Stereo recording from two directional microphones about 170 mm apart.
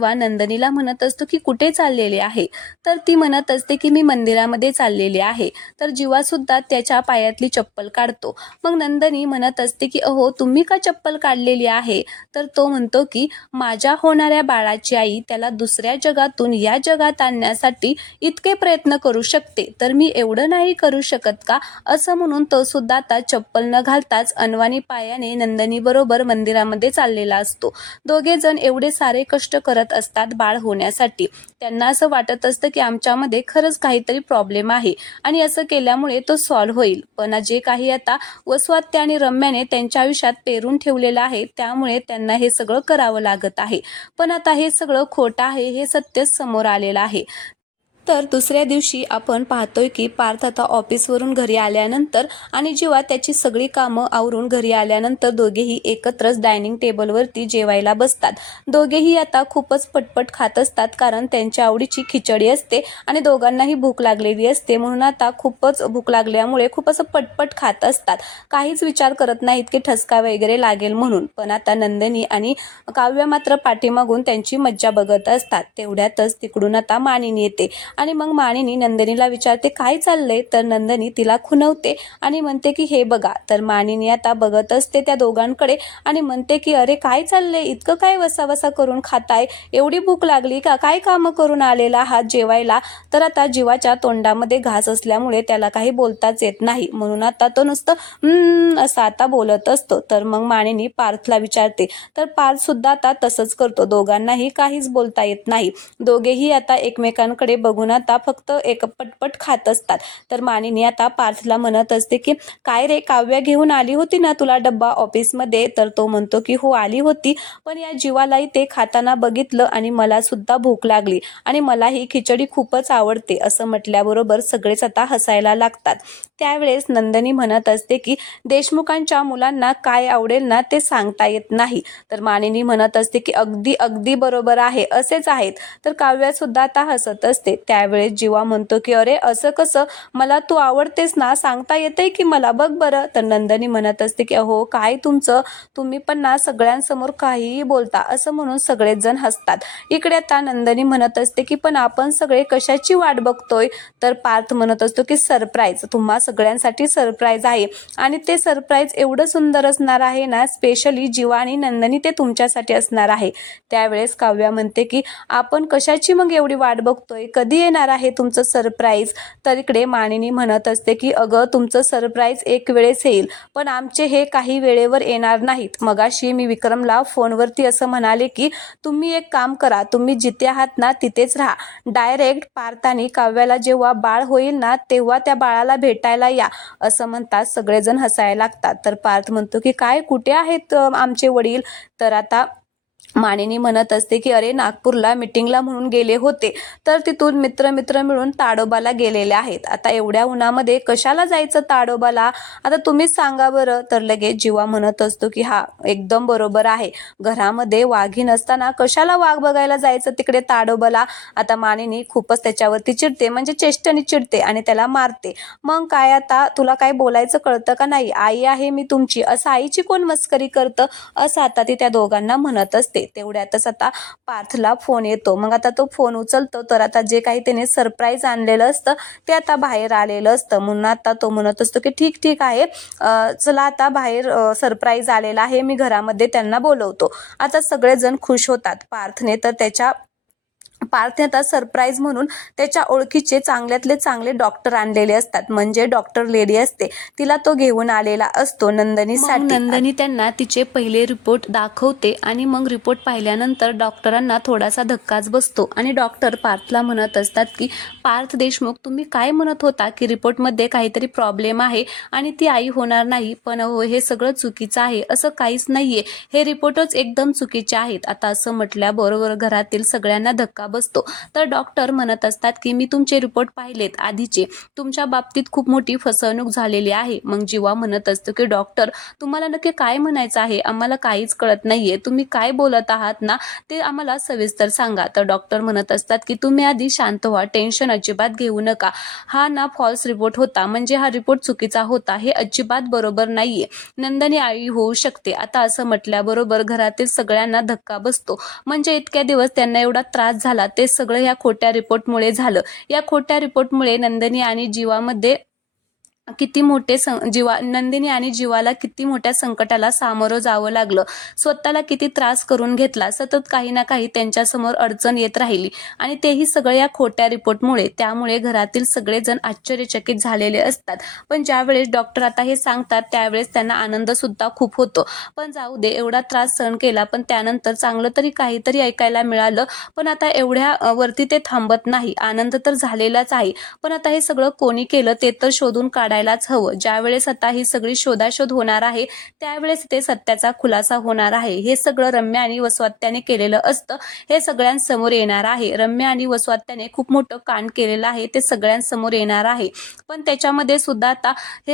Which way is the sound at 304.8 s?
25° left (ahead or behind).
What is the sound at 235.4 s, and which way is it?
A woman's voice, 10° right (ahead or behind).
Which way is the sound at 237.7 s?
5° right (ahead or behind).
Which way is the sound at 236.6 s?
10° left (ahead or behind).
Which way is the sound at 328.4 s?
25° left (ahead or behind).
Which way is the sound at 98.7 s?
30° left (ahead or behind).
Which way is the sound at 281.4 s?
25° left (ahead or behind).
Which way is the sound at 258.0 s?
35° left (ahead or behind).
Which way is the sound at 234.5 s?
10° left (ahead or behind).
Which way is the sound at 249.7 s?
35° left (ahead or behind).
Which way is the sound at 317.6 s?
20° left (ahead or behind).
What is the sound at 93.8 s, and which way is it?
A woman's voice, 25° left (ahead or behind).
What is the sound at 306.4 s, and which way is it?
A woman's voice, 25° left (ahead or behind).